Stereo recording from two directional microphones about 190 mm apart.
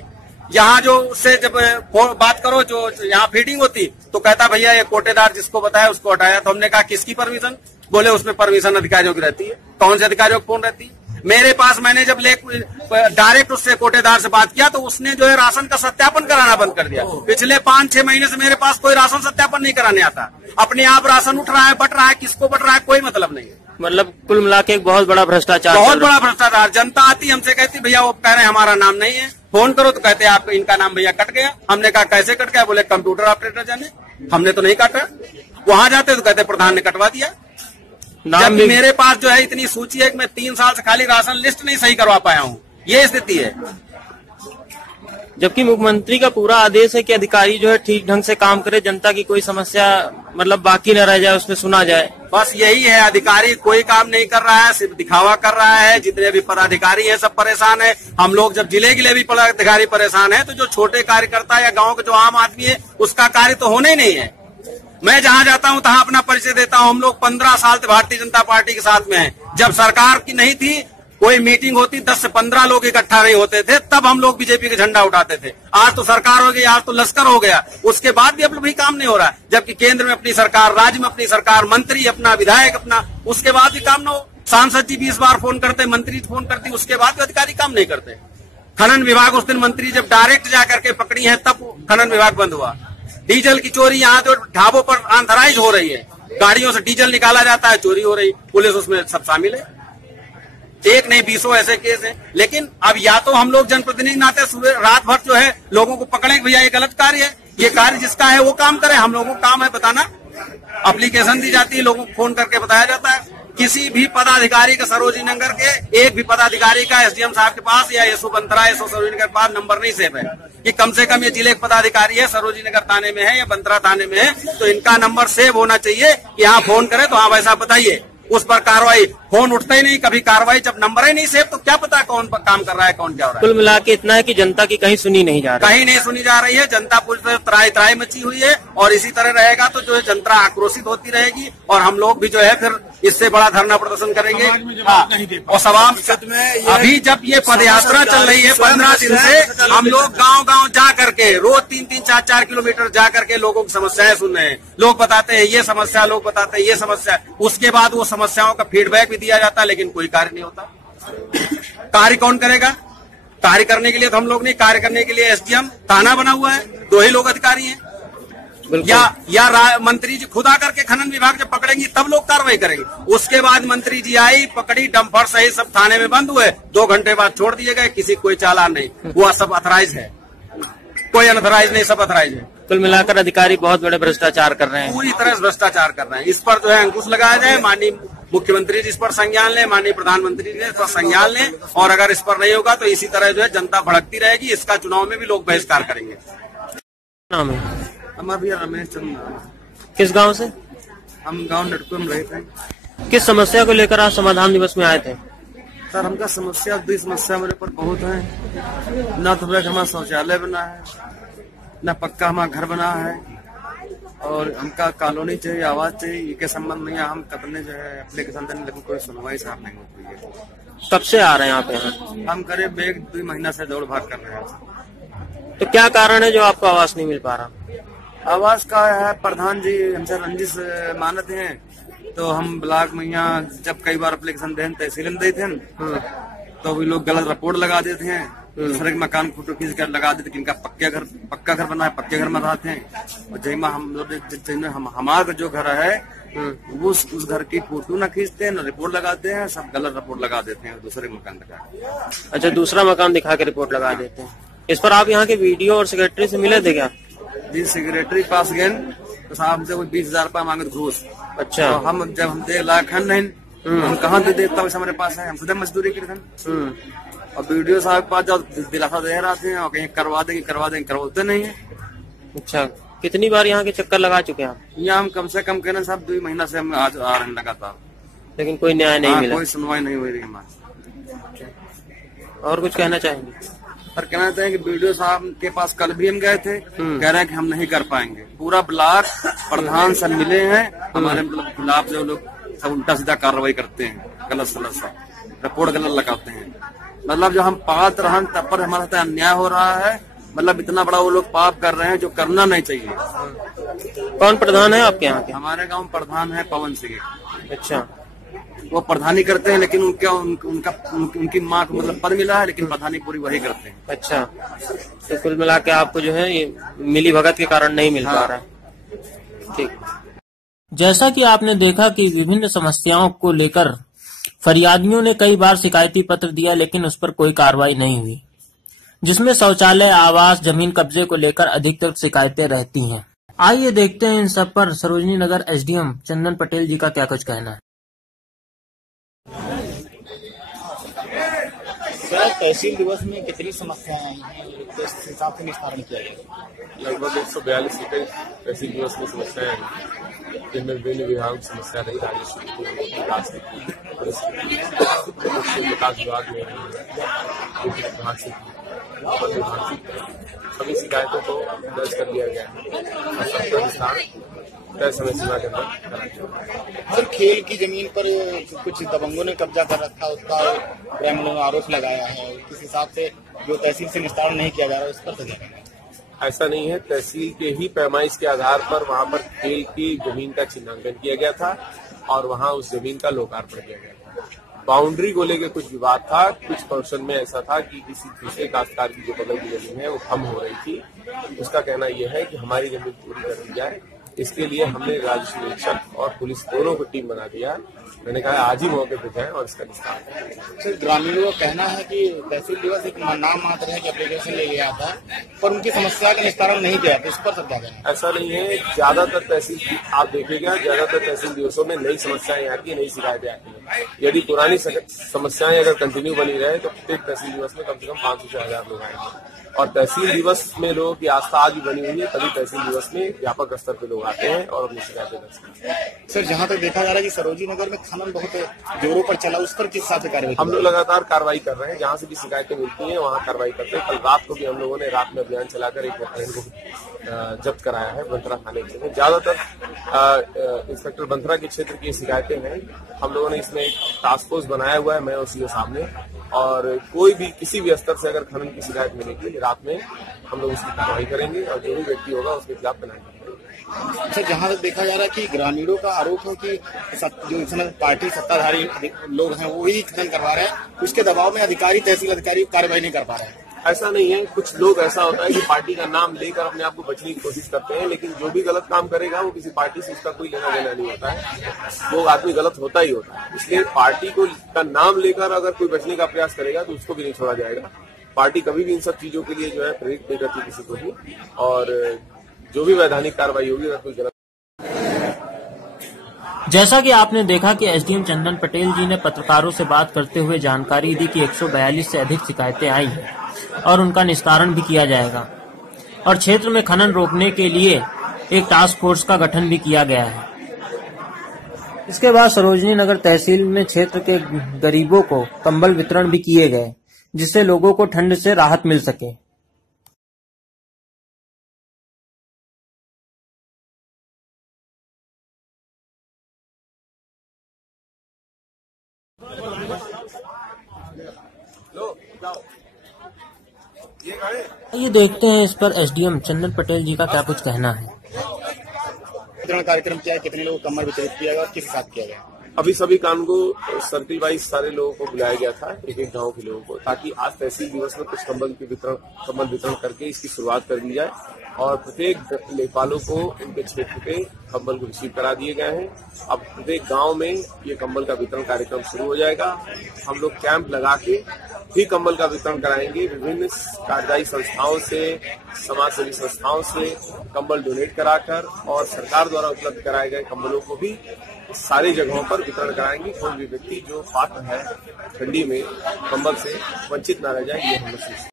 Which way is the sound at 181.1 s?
5° right (ahead or behind).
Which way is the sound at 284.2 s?
10° right (ahead or behind).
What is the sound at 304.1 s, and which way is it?
A man's voice, centre (ahead or behind).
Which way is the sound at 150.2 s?
Centre (ahead or behind).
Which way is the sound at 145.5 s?
Centre (ahead or behind).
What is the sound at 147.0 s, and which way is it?
Speech, centre (ahead or behind).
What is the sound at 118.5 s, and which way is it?
A man's voice, centre (ahead or behind).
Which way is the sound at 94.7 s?
5° right (ahead or behind).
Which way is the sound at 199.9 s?
Centre (ahead or behind).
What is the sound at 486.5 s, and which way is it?
Speech, 25° left (ahead or behind).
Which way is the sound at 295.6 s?
Centre (ahead or behind).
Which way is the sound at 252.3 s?
Centre (ahead or behind).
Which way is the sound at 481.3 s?
Centre (ahead or behind).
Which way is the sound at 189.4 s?
5° right (ahead or behind).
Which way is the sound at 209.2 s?
Centre (ahead or behind).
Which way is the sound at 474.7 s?
10° right (ahead or behind).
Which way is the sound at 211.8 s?
Centre (ahead or behind).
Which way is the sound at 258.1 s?
Centre (ahead or behind).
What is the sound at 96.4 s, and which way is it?
A man's voice, centre (ahead or behind).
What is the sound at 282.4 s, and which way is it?
Speech, centre (ahead or behind).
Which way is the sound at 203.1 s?
Centre (ahead or behind).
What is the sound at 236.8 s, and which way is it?
A man's voice, 5° right (ahead or behind).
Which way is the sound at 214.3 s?
Centre (ahead or behind).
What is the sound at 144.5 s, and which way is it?
A man's voice, 20° left (ahead or behind).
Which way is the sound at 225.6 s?
Centre (ahead or behind).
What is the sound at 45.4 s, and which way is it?
A man's voice, centre (ahead or behind).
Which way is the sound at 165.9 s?
Centre (ahead or behind).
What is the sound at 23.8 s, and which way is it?
A man's voice, centre (ahead or behind).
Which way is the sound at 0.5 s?
Centre (ahead or behind).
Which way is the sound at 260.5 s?
Centre (ahead or behind).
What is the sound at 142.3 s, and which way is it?
A man's voice, 5° right (ahead or behind).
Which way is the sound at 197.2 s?
Centre (ahead or behind).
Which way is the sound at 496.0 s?
25° left (ahead or behind).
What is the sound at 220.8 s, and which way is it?
Speech, centre (ahead or behind).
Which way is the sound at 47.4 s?
Centre (ahead or behind).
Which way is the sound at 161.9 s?
5° right (ahead or behind).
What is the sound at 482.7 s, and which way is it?
Speech, centre (ahead or behind).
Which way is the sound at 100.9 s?
5° right (ahead or behind).